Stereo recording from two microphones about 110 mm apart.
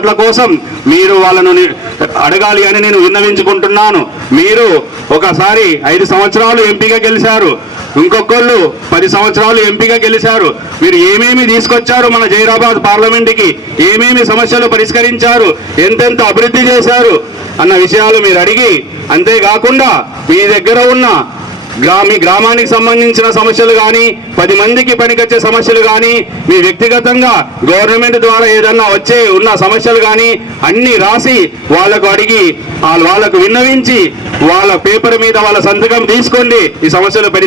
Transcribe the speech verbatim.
కోసం మీరు వాళ్ళను అడగాలి అని నేను విన్నవించుకుంటున్నాను. మీరు ఒకసారి ఐదు సంవత్సరాలు ఎంపీగా గెలిచారు, ఇంకొకళ్ళు పది సంవత్సరాలు ఎంపీగా గెలిచారు. మీరు ఏమేమి తీసుకొచ్చారు మన జైరాబాద్ పార్లమెంట్కి, ఏమేమి సమస్యలు పరిష్కరించారు, ఎంతెంత అభివృద్ధి చేశారు అన్న విషయాలు మీరు అడిగి, అంతేకాకుండా మీ దగ్గర ఉన్న మీ గ్రామానికి సంబంధించిన సమస్యలు కానీ, పది మందికి పనికొచ్చే సమస్యలు కానీ, మీ వ్యక్తిగతంగా గవర్నమెంట్ ద్వారా ఏదన్నా వచ్చే ఉన్న సమస్యలు కానీ అన్నీ రాసి వాళ్ళకు అడిగి వాళ్ళకు విన్నవించి వాళ్ళ పేపర్ మీద వాళ్ళ సంతకం తీసుకోండి, ఈ సమస్యలు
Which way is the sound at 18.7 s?
35° right (ahead or behind).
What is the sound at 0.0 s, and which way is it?
A man's voice, 30° right (ahead or behind).